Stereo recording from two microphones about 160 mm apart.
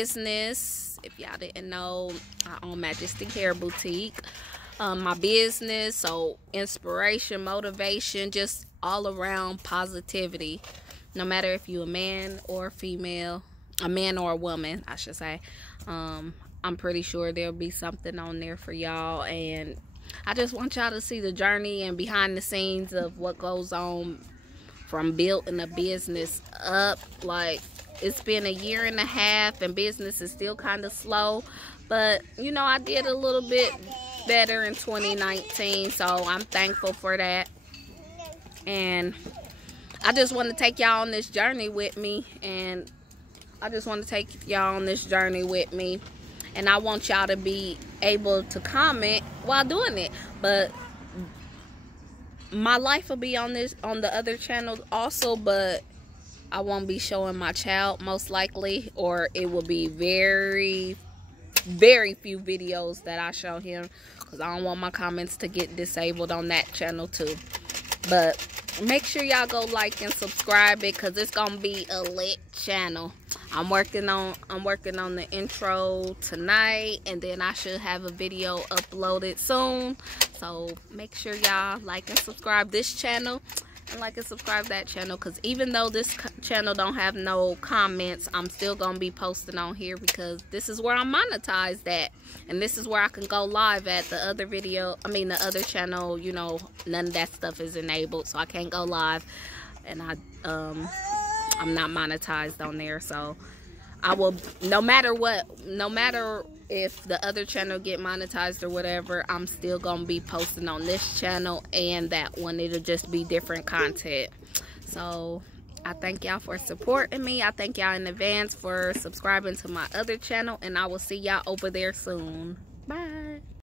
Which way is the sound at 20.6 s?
5° right (ahead or behind).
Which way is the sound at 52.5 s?
5° right (ahead or behind).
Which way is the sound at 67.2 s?
55° right (ahead or behind).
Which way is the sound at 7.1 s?
10° right (ahead or behind).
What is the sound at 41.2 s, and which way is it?
Speech, 5° right (ahead or behind).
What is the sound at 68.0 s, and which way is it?
Speech, 10° right (ahead or behind).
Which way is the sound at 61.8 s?
5° right (ahead or behind).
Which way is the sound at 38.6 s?
10° right (ahead or behind).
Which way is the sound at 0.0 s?
Centre (ahead or behind).